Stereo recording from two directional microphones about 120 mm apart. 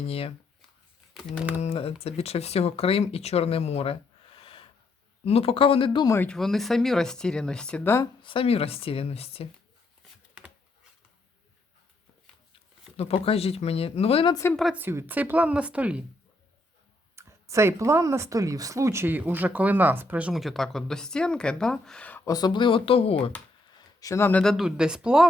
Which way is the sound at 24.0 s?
20° left (ahead or behind).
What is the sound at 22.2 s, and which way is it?
Speech, 35° left (ahead or behind).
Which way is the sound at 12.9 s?
60° left (ahead or behind).